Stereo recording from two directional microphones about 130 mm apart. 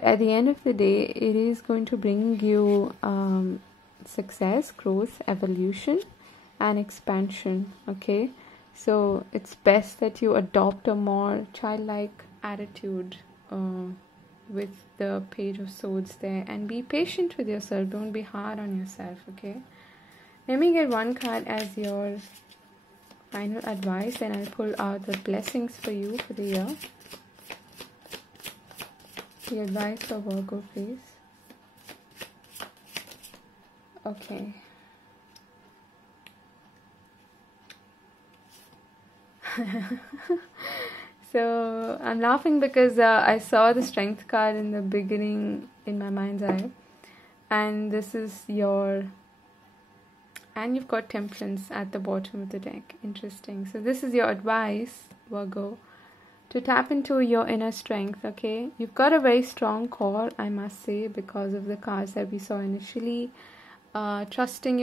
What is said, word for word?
at the end of the day, it is going to bring you um, success, growth, evolution, and expansion. Okay, so it's best that you adopt a more childlike attitude uh, with the Page of Swords there, and be patient with yourself. Don't be hard on yourself. Okay, let me get one card as your final advice, and I'll pull out the blessings for you for the year. The advice for Virgo, please. Okay. So I'm laughing because uh, I saw the Strength card in the beginning in my mind's eye, and this is your, and you've got Temperance at the bottom of the deck. Interesting. So this is your advice, Virgo, to tap into your inner strength. Okay, you've got a very strong core, I must say, because of the cards that we saw initially. Uh, trusting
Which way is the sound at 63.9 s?
Centre (ahead or behind).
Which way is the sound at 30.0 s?
65° left (ahead or behind).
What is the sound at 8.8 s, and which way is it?
Speech, 65° left (ahead or behind).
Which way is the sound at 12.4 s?
Centre (ahead or behind).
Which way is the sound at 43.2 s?
5° left (ahead or behind).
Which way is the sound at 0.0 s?
45° left (ahead or behind).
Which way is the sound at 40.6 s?
25° left (ahead or behind).